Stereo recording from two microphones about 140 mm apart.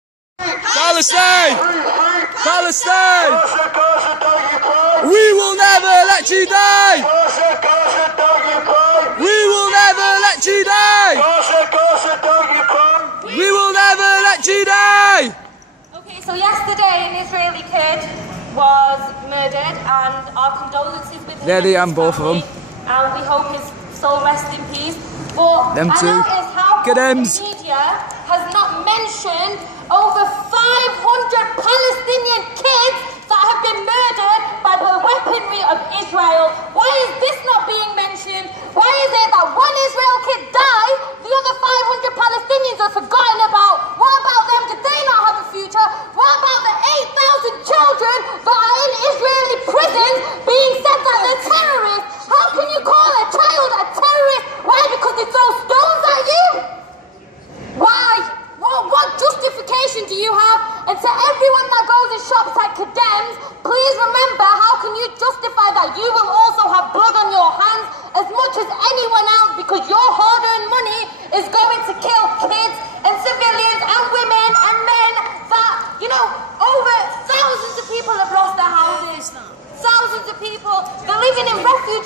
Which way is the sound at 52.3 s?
35° right (ahead or behind).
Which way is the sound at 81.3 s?
55° right (ahead or behind).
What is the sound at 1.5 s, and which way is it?
Speech, 90° right.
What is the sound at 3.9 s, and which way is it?
A man's voice, 60° right (ahead or behind).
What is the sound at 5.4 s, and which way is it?
A man's voice, 30° right (ahead or behind).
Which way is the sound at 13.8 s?
5° right (ahead or behind).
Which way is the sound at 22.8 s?
50° right (ahead or behind).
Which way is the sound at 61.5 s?
25° right (ahead or behind).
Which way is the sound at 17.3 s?
60° right (ahead or behind).